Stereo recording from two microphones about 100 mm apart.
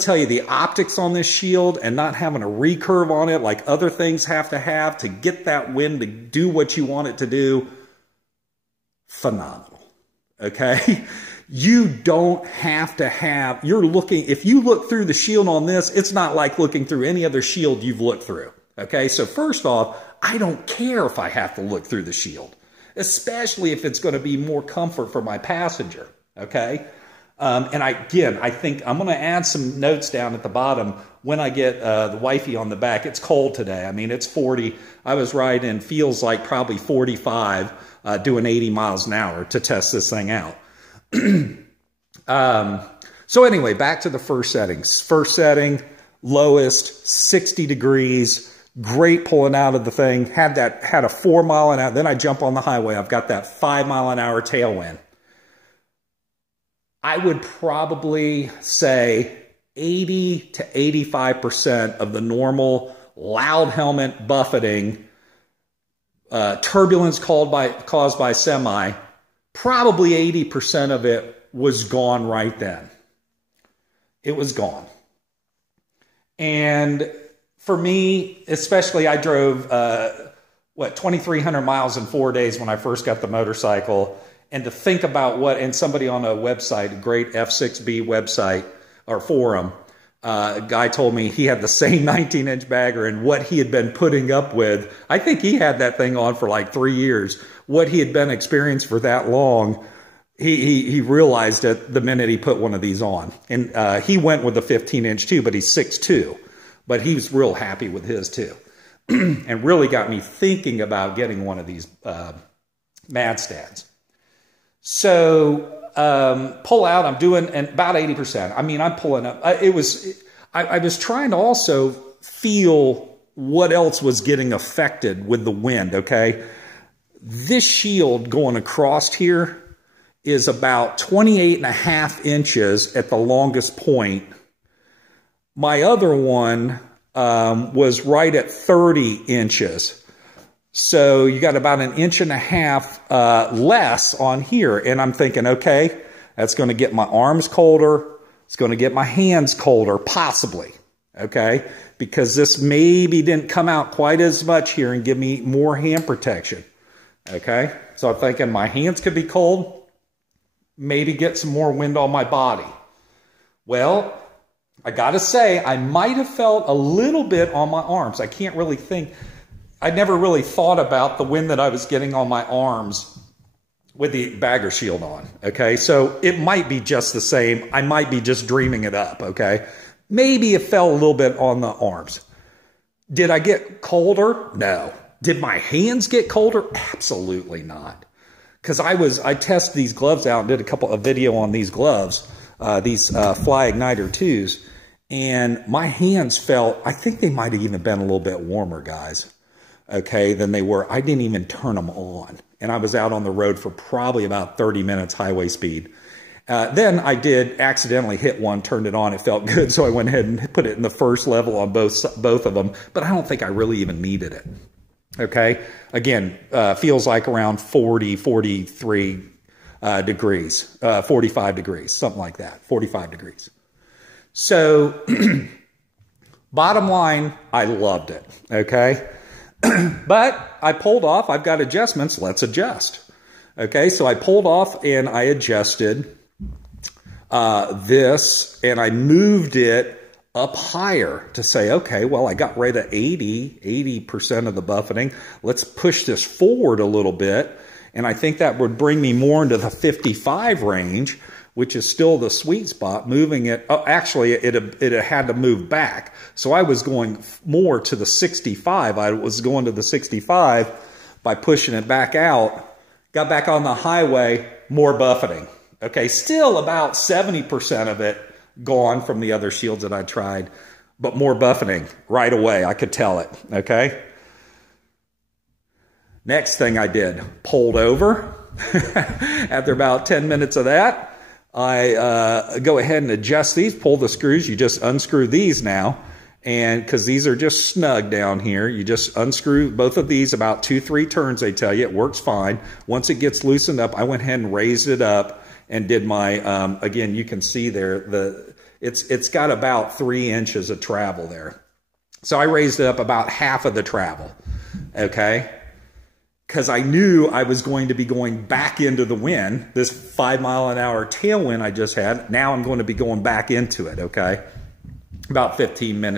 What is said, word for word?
tell you the optics on this shield and not having a recurve on it like other things have to have to get that wind to do what you want it to do, phenomenal, okay? You don't have to have, you're looking, if you look through the shield on this, it's not like looking through any other shield you've looked through, okay? So first off, I don't care if I have to look through the shield, especially if it's going to be more comfort for my passenger, okay? Um, and I, again, I think I'm going to add some notes down at the bottom when I get uh, the wifey on the back. It's cold today. I mean, it's forty. I was riding, feels like probably forty-five, uh, doing eighty miles an hour to test this thing out. um, so anyway, back to the first settings. First setting, lowest, sixty degrees. Great pulling out of the thing. Had that, had a four mile an hour. Then I jump on the highway. I've got that five mile an hour tailwind. I would probably say eighty to eighty-five percent of the normal loud helmet buffeting, uh, turbulence called by, caused by semi, probably eighty percent of it was gone right then. It was gone. And for me, especially, I drove, uh, what, twenty-three hundred miles in four days when I first got the motorcycle. And to think about what, and somebody on a website, a great F six B website or forum, uh, a guy told me he had the same nineteen inch bagger and what he had been putting up with. I think he had that thing on for like three years. What he had been experienced for that long, he, he, he realized it the minute he put one of these on. And uh, he went with the fifteen inch too, but he's six two. But he was real happy with his too. And really got me thinking about getting one of these uh, Madstads. So, um, pull out, I'm doing and about eighty percent. I mean, I'm pulling up. I, it was, I, I was trying to also feel what else was getting affected with the wind, okay? This shield going across here is about twenty-eight and a half inches at the longest point. My other one um, was right at thirty inches. So you got about an inch and a half uh, less on here. And I'm thinking, okay, that's going to get my arms colder. It's going to get my hands colder, possibly, okay? Because this maybe didn't come out quite as much here and give me more hand protection, okay? So I'm thinking my hands could be cold. maybe get some more wind on my body. Well, I got to say, I might have felt a little bit on my arms. I can't really think. I never really thought about the wind that I was getting on my arms with the bagger shield on, okay? So it might be just the same. I might be just dreaming it up, okay? Maybe it fell a little bit on the arms. Did I get colder? No. Did my hands get colder? Absolutely not. Because I was, I tested these gloves out and did a couple of video on these gloves, uh, these uh, Fly Igniter twos, and my hands felt, I think they might have even been a little bit warmer, guys, okay, than they were. I didn't even turn them on. And I was out on the road for probably about thirty minutes highway speed. Uh, then I did accidentally hit one, turned it on, it felt good, so I went ahead and put it in the first level on both, both of them, but I don't think I really even needed it. Okay, again, uh, feels like around forty, forty-three uh, degrees, uh, forty-five degrees, something like that, forty-five degrees. So, bottom line, I loved it, okay? But I pulled off, I've got adjustments, let's adjust. Okay, so I pulled off and I adjusted uh, this and I moved it up higher to say, okay, well, I got rid of eighty, eighty percent of the buffeting. Let's push this forward a little bit. And I think that would bring me more into the fifty-five range, which is still the sweet spot, moving it. Oh, actually, it, it had to move back. So I was going more to the sixty-five. I was going to the sixty-five by pushing it back out. Got back on the highway, more buffeting. Okay, still about seventy percent of it gone from the other shields that I tried, but more buffeting right away. I could tell it, okay? Next thing I did, pulled over. After about ten minutes of that, I uh, go ahead and adjust these, pull the screws. You just unscrew these now, and because these are just snug down here, you just unscrew both of these about two, three turns, they tell you. It works fine. Once it gets loosened up, I went ahead and raised it up and did my, um, again, you can see there, the it's it's got about three inches of travel there. So I raised it up about half of the travel, okay? Because I knew I was going to be going back into the wind, this five mile an hour tailwind I just had. Now I'm going to be going back into it, okay? About fifteen minutes.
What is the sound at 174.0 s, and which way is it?
Speech, 15° left (ahead or behind).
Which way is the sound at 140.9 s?
25° left (ahead or behind).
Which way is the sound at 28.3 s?
25° left (ahead or behind).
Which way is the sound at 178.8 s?
15° left (ahead or behind).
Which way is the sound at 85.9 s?
25° left (ahead or behind).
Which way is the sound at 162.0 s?
15° left (ahead or behind).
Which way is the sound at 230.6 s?
25° left (ahead or behind).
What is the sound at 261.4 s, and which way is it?
A man's voice, 20° left (ahead or behind).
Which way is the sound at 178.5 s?
25° left (ahead or behind).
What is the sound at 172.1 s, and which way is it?
Speech, 5° left (ahead or behind).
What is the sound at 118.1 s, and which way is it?
A man's voice, 10° left (ahead or behind).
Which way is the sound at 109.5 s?
20° left (ahead or behind).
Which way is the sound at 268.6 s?
10° left (ahead or behind).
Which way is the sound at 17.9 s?
25° left (ahead or behind).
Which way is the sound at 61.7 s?
35° left (ahead or behind).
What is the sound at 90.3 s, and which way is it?
Speech, 10° left (ahead or behind).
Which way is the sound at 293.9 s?
20° left (ahead or behind).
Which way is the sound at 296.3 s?
30° left (ahead or behind).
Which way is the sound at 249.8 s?
40° left (ahead or behind).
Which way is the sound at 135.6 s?
25° left (ahead or behind).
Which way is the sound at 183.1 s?
20° left (ahead or behind).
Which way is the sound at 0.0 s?
25° left (ahead or behind).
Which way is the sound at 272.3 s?
Centre (ahead or behind).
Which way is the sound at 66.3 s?
20° left (ahead or behind).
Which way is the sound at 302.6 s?
15° left (ahead or behind).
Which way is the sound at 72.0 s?
35° left (ahead or behind).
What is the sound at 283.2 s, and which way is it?
A man's voice, 15° left (ahead or behind).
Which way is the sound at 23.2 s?
25° left (ahead or behind).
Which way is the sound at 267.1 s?
30° left (ahead or behind).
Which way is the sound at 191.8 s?
25° left (ahead or behind).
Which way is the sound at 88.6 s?
5° left (ahead or behind).